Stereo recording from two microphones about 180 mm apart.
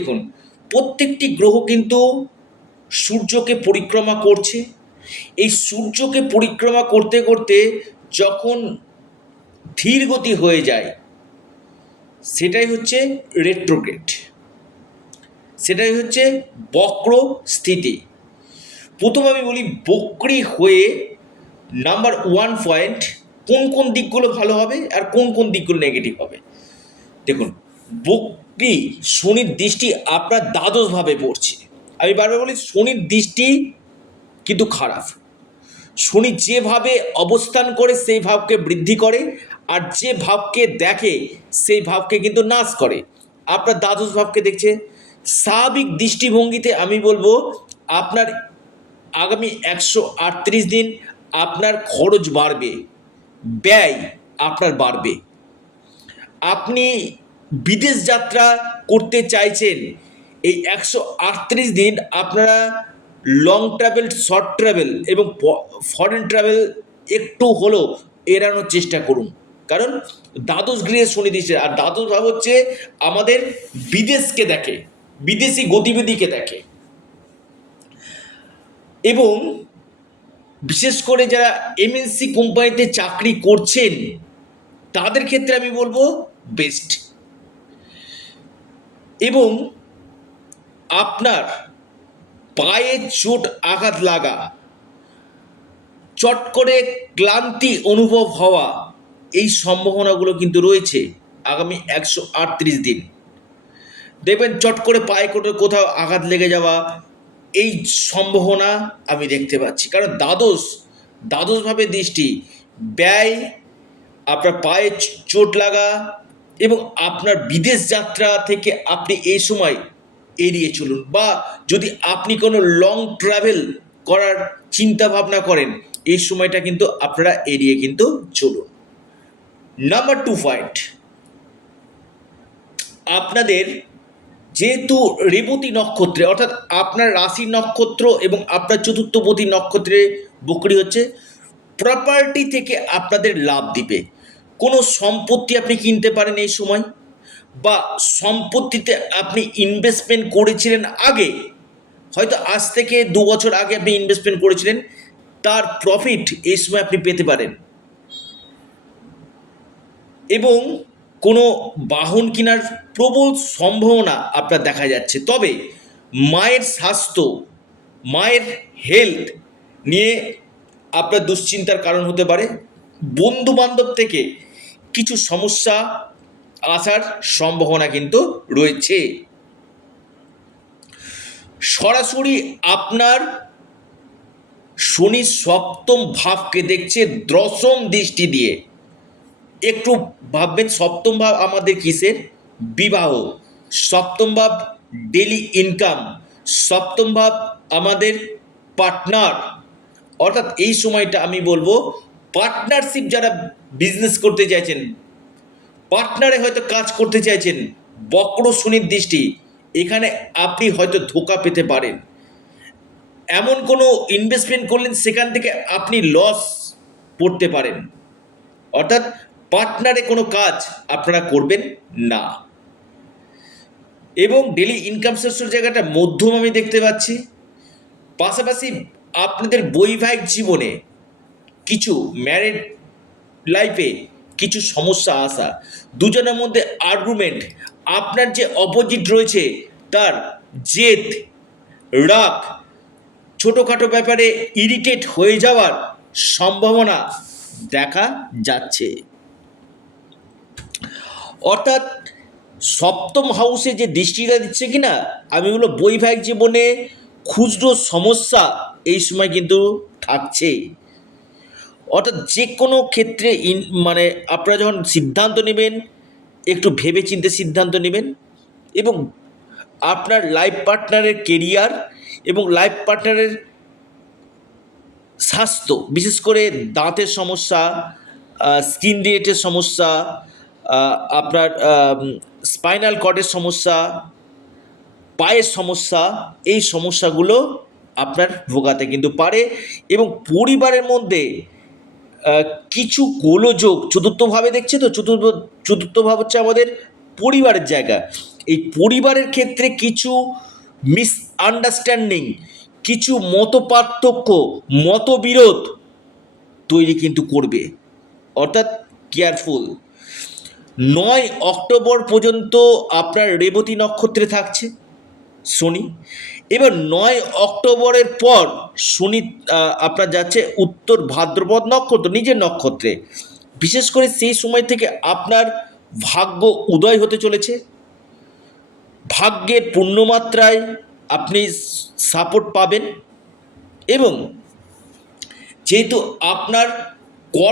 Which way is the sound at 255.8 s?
30° left (ahead or behind).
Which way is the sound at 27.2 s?
50° left (ahead or behind).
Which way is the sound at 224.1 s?
45° left (ahead or behind).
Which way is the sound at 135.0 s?
40° left (ahead or behind).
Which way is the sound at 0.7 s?
45° left (ahead or behind).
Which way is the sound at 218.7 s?
45° left (ahead or behind).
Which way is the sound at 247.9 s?
40° left (ahead or behind).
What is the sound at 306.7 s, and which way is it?
A man's voice, 35° left (ahead or behind).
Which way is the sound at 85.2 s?
40° left (ahead or behind).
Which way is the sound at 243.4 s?
45° left (ahead or behind).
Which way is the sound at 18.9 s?
45° left (ahead or behind).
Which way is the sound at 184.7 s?
45° left (ahead or behind).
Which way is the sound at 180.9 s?
45° left (ahead or behind).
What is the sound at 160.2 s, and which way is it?
A man's voice, 40° left (ahead or behind).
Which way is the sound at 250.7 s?
35° left (ahead or behind).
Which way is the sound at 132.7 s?
45° left (ahead or behind).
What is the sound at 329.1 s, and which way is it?
A man's voice, 35° left (ahead or behind).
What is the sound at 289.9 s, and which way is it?
A man's voice, 45° left (ahead or behind).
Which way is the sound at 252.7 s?
35° left (ahead or behind).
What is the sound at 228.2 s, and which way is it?
A man's voice, 45° left (ahead or behind).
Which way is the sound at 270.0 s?
30° left (ahead or behind).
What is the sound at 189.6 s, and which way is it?
Speech, 45° left (ahead or behind).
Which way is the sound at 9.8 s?
45° left (ahead or behind).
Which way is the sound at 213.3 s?
45° left (ahead or behind).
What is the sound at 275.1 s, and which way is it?
A man's voice, 35° left (ahead or behind).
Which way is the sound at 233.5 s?
45° left (ahead or behind).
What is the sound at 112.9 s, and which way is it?
A man's voice, 45° left (ahead or behind).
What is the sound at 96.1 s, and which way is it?
A man's voice, 35° left (ahead or behind).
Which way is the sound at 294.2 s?
30° left (ahead or behind).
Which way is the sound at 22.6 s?
45° left (ahead or behind).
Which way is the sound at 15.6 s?
50° left (ahead or behind).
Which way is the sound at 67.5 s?
35° left (ahead or behind).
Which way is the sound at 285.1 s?
35° left (ahead or behind).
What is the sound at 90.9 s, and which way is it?
A man's voice, 40° left (ahead or behind).